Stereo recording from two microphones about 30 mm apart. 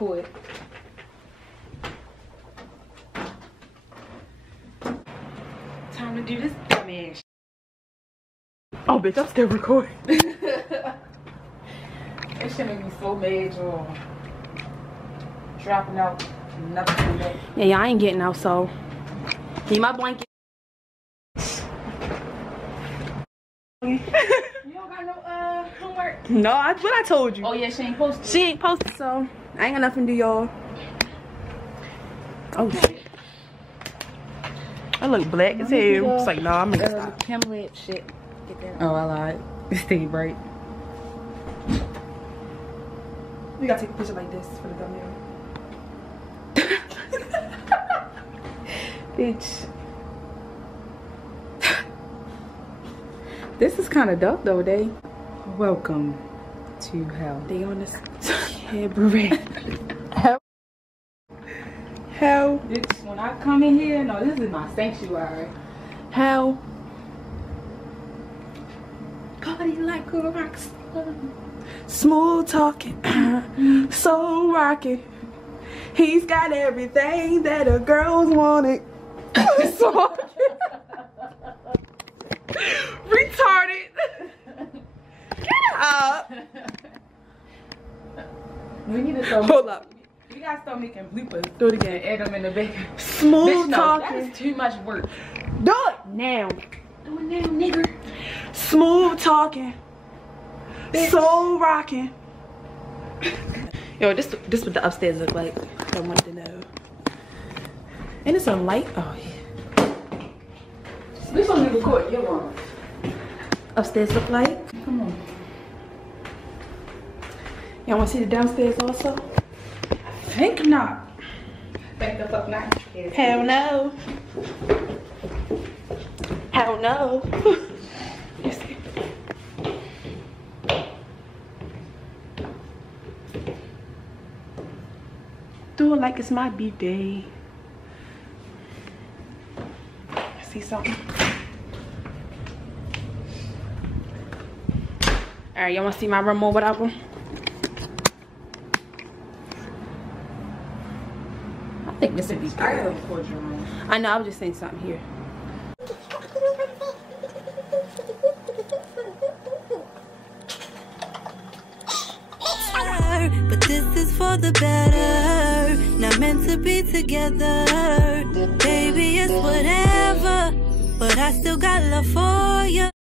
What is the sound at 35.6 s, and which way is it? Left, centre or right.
Speech, centre.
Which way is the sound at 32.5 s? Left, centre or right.
Centre.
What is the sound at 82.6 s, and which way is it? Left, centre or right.
Chuckle, centre.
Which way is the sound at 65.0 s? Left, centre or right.
Centre.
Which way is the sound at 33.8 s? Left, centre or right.
Right.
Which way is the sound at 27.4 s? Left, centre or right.
Centre.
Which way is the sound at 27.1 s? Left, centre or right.
Left.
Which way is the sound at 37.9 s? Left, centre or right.
Left.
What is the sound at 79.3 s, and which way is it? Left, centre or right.
Cough, centre.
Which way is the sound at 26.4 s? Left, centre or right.
Left.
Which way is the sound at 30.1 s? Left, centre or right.
Left.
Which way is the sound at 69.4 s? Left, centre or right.
Centre.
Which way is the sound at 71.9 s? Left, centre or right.
Centre.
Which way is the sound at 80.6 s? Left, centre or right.
Centre.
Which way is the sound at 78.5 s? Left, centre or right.
Centre.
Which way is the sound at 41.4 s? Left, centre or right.
Centre.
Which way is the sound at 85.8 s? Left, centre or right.
Right.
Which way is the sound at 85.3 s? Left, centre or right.
Right.